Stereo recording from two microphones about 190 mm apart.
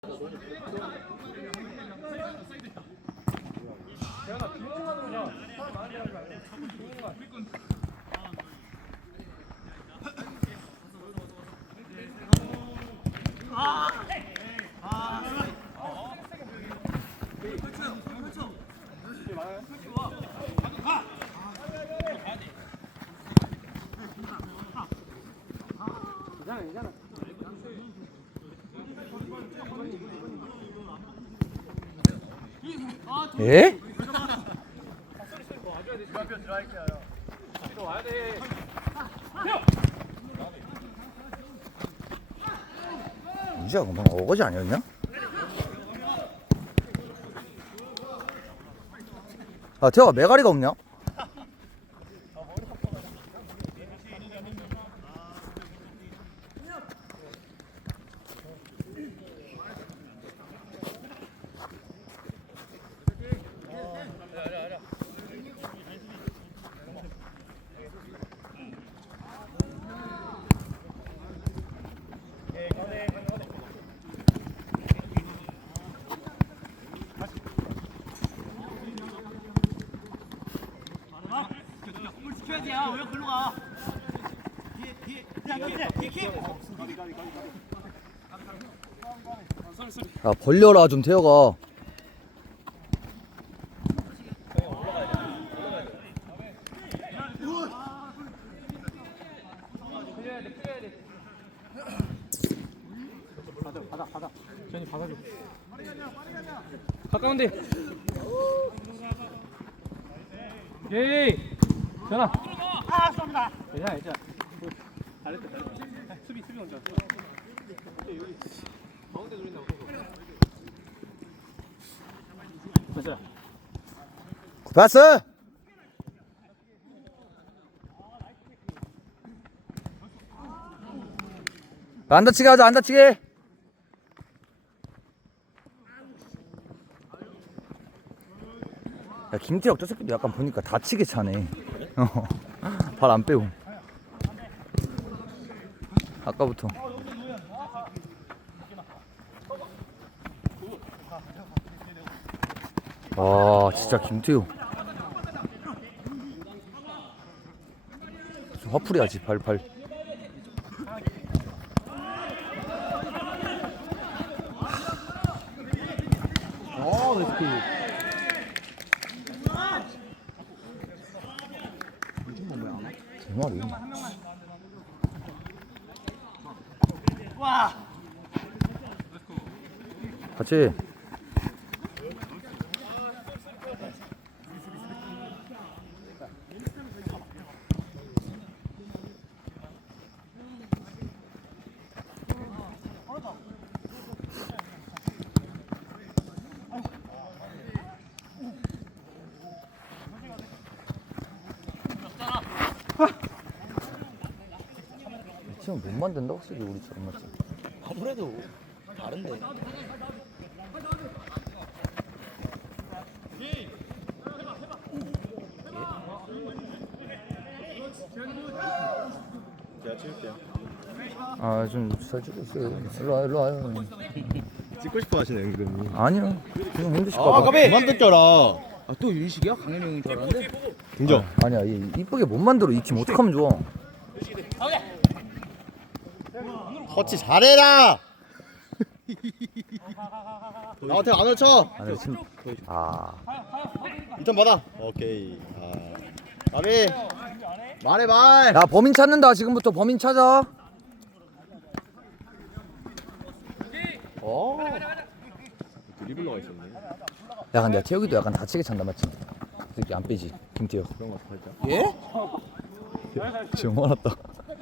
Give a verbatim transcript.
대현아 뒷공간으로 가. 사람 많이 하지 말고 뒷공간. 아! 아! 그렇죠. 그렇죠. 이게 맞아요? 좋아. 가도 가. 가야 돼. 괜찮아, 괜찮아. 에? 와줘야 돼. 저 들어갈게요. 너 와야 돼. 이제가 금방 어거지 아니었냐? 아, 태호가 메가리가 없냐? 야, 왜 글로 가? 뒤에, 뒤에, 뒤에, 뒤에, 아, 벌려라 좀 태워가. 받아, 받아. 지현이 받아줘. 가까운데. 예이. 전화. 아, 쏩니다. 괜찮아, 괜찮아. 잘했다, 잘했다. 수비, 수비 먼저. 여기 가운데 돌린다고. 됐어. 굿패스. 안 다치게 하자, 안 다치게. 야, 김태혁 저 새끼도 약간 보니까 다치게 차네. 어, 발 안 빼고 아까부터. 와, 진짜 김태우 화풀이하지. 발 발. 어, 이렇게. 대마리. 와. 같이. 지금 못 만든다 확실히 우리처럼. 맞지? 아무래도 다른데. 제가 찍을게요. 아, 좀 잘 찍고 있어요. 일로 와, 일로 와요. 찍고 싶어 하시네, 은근히. 아니요. 지금 힘드실까 봐. 아, 그만 뜯겨라. 아, 또 유식이야? 강현이 형인 줄 알았는데? 인정. 아, 아니야, 이쁘게 못 만들어. 이 팀 어떡하면 좋아. 터치 잘해라. 나한테 안 올쳐. 아니, 지금 아. 이점 받아. 오케이. 아. 아비. 말해 말. 야, 범인 찾는다. 지금부터 범인 찾아. 어. 드리블러가 있었네. 야, 근데 태혁이도 약간 다치게 찬다 맞지? 이렇게 안 빼지. 김태혁. 그런 거 같아. 예? 지금 화났다.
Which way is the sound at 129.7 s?
10° right (ahead or behind).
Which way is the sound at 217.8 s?
25° right (ahead or behind).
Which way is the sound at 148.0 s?
40° left (ahead or behind).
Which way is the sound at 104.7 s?
35° left (ahead or behind).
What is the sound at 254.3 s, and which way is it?
Speech, 40° right (ahead or behind).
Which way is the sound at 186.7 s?
60° left (ahead or behind).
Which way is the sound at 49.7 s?
20° left (ahead or behind).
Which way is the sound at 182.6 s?
60° right (ahead or behind).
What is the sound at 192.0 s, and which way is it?
Horse, 50° left (ahead or behind).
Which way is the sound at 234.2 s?
50° left (ahead or behind).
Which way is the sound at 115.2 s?
55° right (ahead or behind).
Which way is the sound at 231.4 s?
20° right (ahead or behind).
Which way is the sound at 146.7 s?
30° right (ahead or behind).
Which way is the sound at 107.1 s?
55° left (ahead or behind).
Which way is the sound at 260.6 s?
50° left (ahead or behind).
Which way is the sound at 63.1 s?
15° right (ahead or behind).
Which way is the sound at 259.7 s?
30° left (ahead or behind).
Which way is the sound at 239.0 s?
70° right (ahead or behind).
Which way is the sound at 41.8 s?
30° right (ahead or behind).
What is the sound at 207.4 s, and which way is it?
Clip-clop, 40° right (ahead or behind).